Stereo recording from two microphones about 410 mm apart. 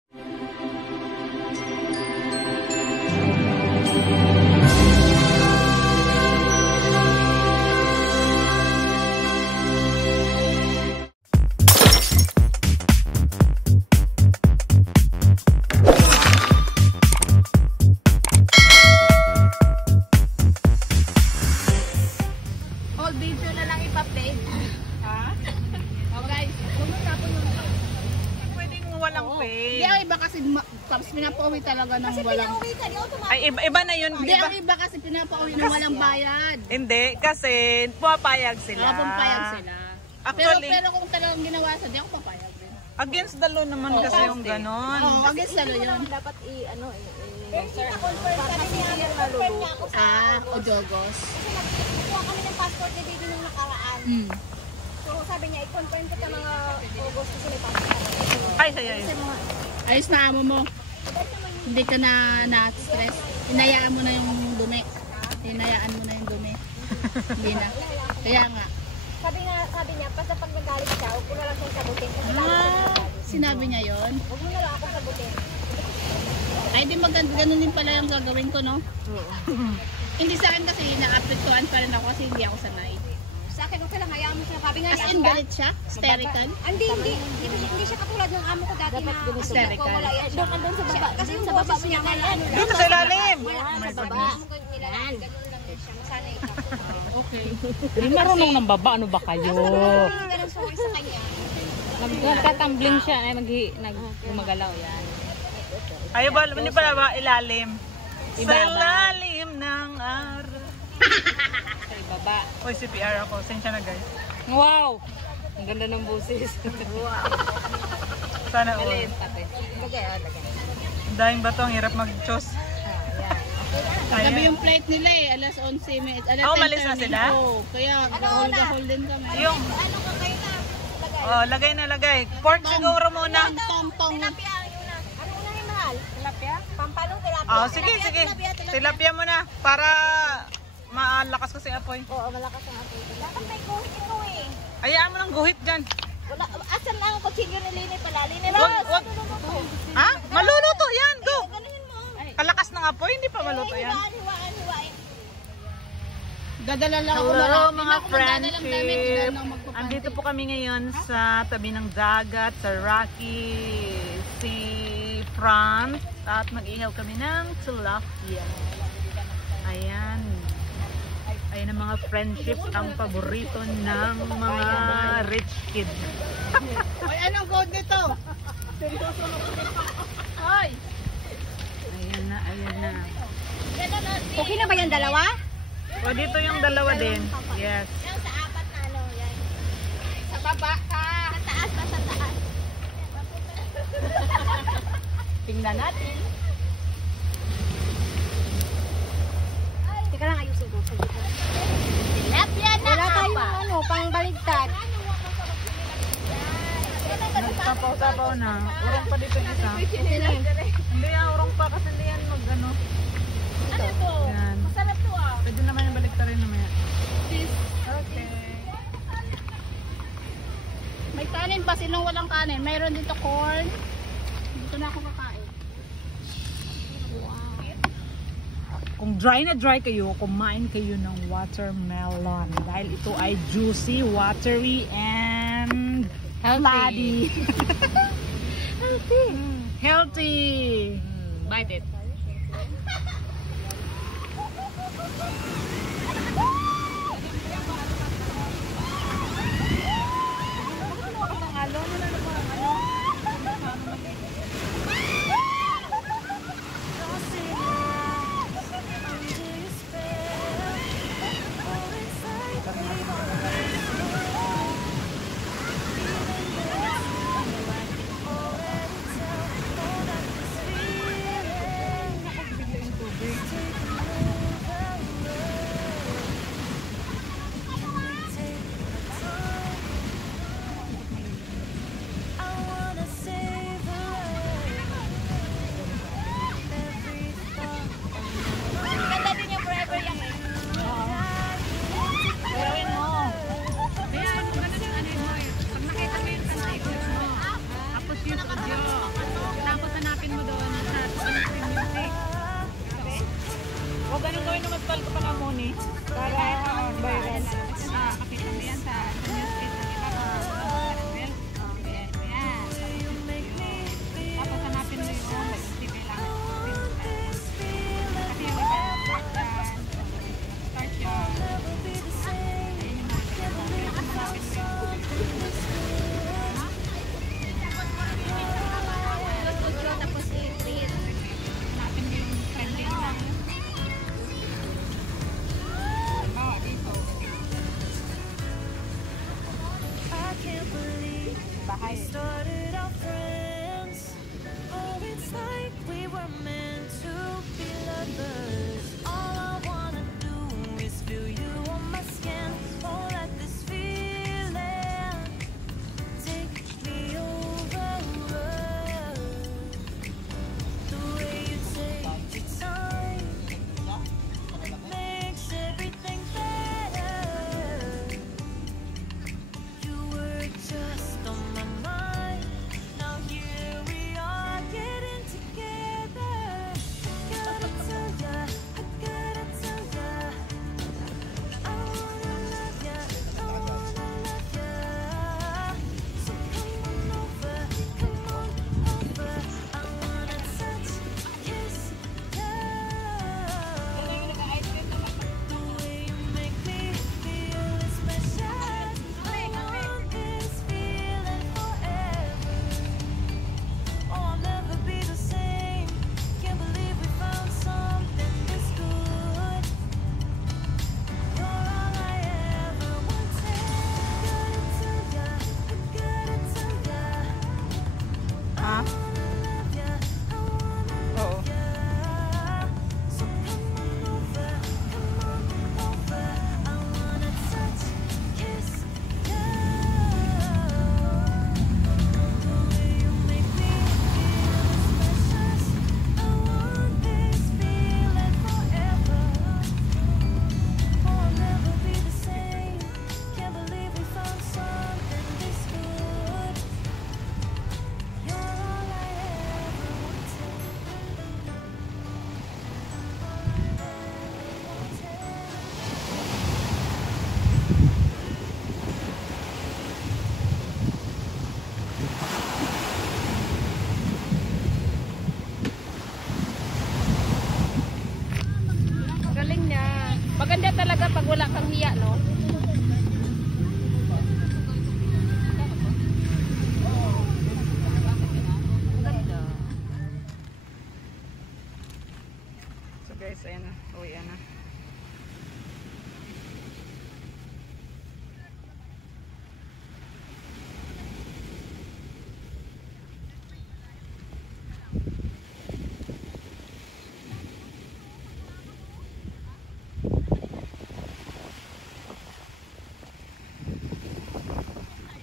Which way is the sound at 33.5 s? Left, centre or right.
Centre.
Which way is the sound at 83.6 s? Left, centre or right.
Centre.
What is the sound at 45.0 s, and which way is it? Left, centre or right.
Speech, centre.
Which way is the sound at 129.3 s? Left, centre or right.
Centre.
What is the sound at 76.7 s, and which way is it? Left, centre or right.
Speech, centre.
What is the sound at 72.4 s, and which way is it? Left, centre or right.
Sheep, centre.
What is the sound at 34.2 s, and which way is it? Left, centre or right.
Speech, centre.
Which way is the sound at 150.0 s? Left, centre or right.
Centre.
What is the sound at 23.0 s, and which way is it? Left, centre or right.
Vehicle, centre.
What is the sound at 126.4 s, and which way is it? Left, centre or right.
Speech, centre.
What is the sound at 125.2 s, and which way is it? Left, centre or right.
A woman's voice, centre.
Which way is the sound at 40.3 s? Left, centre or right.
Centre.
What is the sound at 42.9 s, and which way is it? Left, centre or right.
Speech, centre.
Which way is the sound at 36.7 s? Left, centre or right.
Centre.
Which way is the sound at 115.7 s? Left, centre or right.
Left.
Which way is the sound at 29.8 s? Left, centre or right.
Centre.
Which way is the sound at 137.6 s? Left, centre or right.
Centre.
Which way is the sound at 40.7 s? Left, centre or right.
Centre.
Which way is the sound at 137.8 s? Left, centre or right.
Centre.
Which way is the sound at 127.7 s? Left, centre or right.
Centre.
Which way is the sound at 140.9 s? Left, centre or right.
Centre.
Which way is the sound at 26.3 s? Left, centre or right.
Centre.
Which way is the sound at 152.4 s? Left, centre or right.
Centre.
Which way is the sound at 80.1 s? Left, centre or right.
Centre.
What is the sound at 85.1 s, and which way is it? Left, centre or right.
Speech, centre.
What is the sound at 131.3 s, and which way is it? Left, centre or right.
Speech, centre.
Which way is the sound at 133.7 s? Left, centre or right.
Centre.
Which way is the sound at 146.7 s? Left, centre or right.
Centre.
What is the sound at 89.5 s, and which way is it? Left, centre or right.
Speech, centre.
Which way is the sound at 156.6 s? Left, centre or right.
Centre.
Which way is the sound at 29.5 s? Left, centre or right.
Centre.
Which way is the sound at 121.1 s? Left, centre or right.
Centre.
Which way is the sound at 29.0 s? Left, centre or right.
Centre.